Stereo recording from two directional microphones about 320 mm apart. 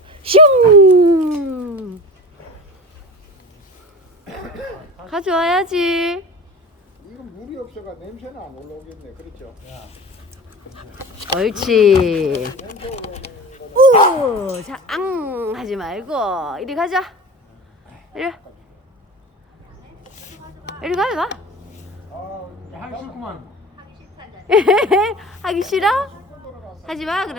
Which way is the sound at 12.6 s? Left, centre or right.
Left.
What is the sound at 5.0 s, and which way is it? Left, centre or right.
Speech, centre.